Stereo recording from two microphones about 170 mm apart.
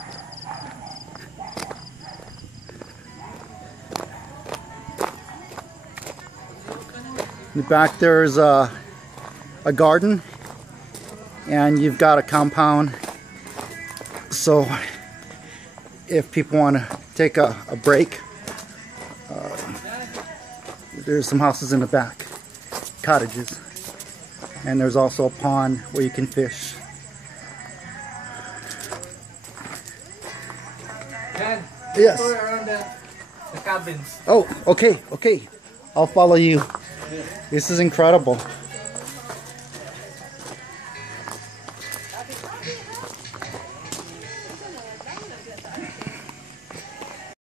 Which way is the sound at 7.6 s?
10° left (ahead or behind).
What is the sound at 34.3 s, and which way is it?
Speech, 30° left (ahead or behind).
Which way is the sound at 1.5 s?
Centre (ahead or behind).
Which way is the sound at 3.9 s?
Centre (ahead or behind).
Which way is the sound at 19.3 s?
5° left (ahead or behind).